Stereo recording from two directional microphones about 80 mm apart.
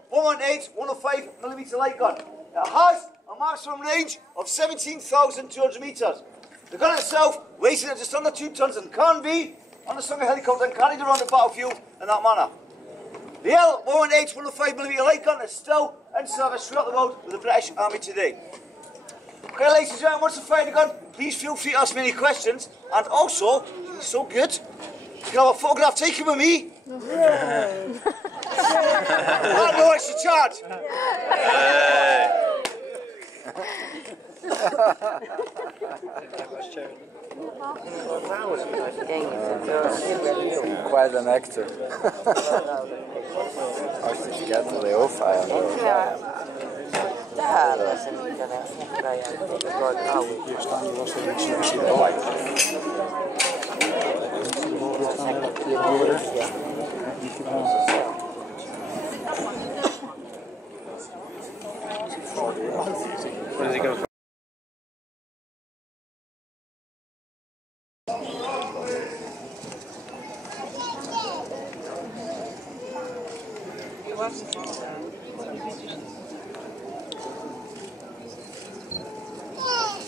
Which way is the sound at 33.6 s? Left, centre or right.
Left.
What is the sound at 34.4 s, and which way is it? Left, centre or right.
Speech, right.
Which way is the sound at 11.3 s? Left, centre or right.
Centre.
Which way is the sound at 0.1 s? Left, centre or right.
Centre.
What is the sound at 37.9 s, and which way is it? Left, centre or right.
Speech, right.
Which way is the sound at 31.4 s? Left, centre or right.
Centre.